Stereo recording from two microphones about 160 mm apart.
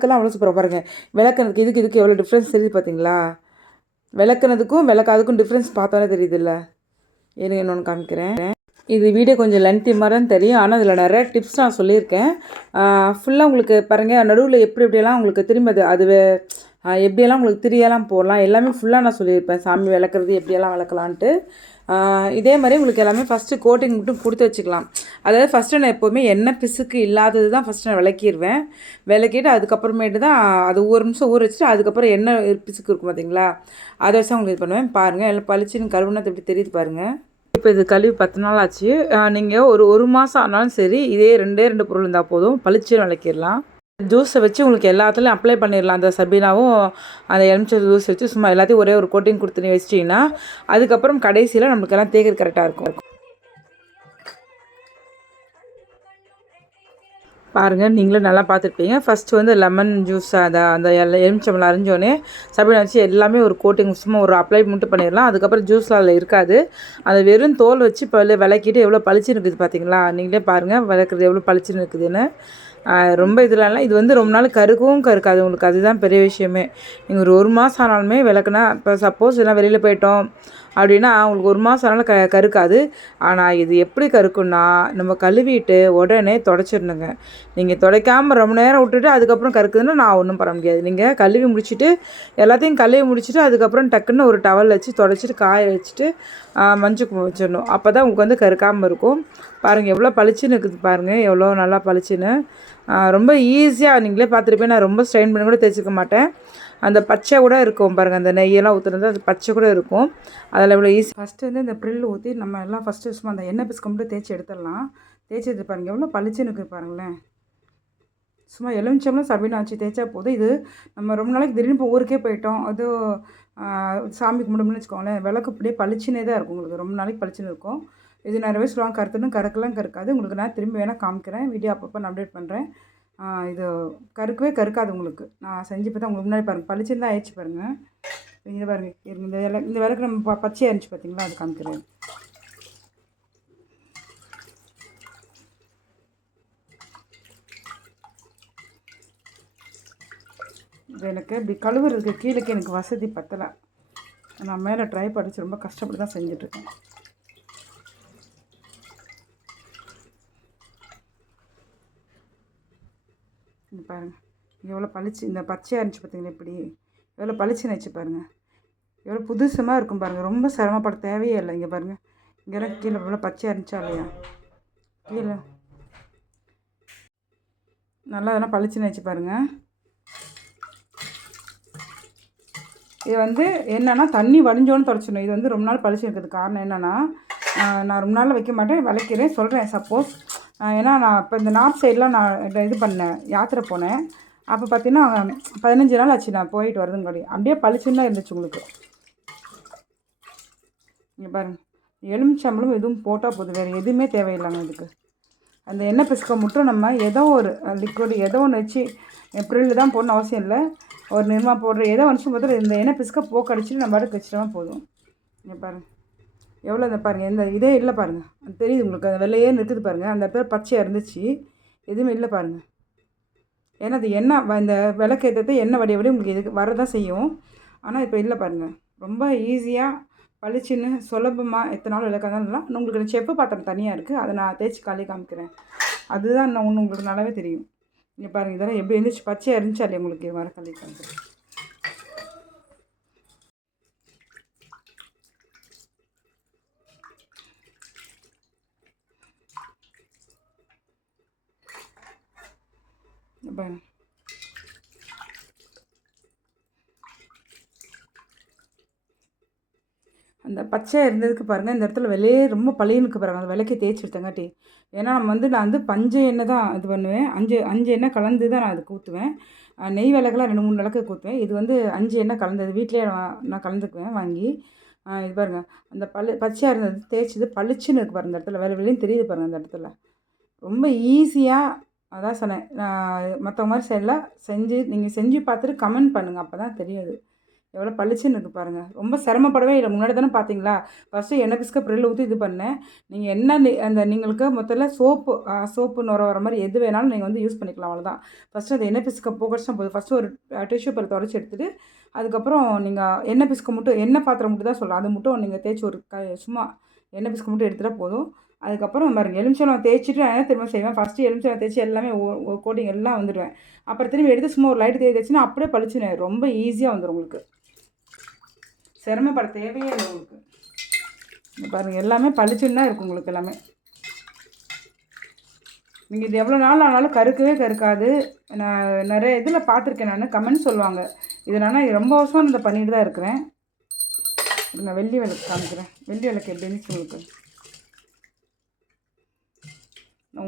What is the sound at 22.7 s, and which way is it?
Speech, 30° right (ahead or behind).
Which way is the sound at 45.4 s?
30° right (ahead or behind).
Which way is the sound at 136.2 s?
30° right (ahead or behind).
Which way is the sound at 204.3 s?
35° right (ahead or behind).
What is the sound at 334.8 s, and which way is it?
Speech, 40° right (ahead or behind).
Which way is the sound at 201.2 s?
40° right (ahead or behind).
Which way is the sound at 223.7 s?
30° right (ahead or behind).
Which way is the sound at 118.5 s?
25° right (ahead or behind).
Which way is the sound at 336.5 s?
50° right (ahead or behind).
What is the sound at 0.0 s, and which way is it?
Speech, 25° right (ahead or behind).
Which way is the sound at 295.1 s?
35° right (ahead or behind).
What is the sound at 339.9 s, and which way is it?
Bathtub, 10° right (ahead or behind).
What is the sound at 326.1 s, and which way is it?
Speech, 45° right (ahead or behind).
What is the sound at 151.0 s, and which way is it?
Speech, 45° right (ahead or behind).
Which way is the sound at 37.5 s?
25° right (ahead or behind).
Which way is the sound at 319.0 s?
45° right (ahead or behind).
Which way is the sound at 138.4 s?
50° right (ahead or behind).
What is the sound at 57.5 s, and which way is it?
Speech, 25° right (ahead or behind).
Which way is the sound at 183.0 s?
40° right (ahead or behind).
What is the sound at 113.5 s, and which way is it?
Speech, 20° right (ahead or behind).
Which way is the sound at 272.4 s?
25° right (ahead or behind).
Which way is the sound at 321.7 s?
35° right (ahead or behind).